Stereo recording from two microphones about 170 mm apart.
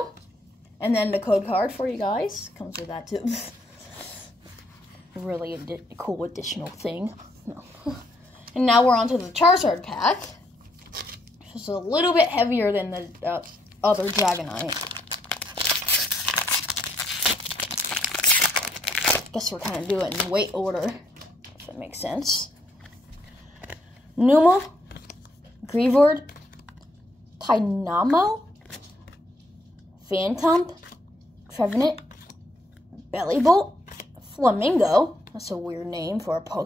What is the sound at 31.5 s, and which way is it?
Speech, 5° right (ahead or behind).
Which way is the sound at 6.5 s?
5° right (ahead or behind).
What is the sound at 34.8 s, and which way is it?
A woman's voice, 20° right (ahead or behind).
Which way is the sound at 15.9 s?
5° left (ahead or behind).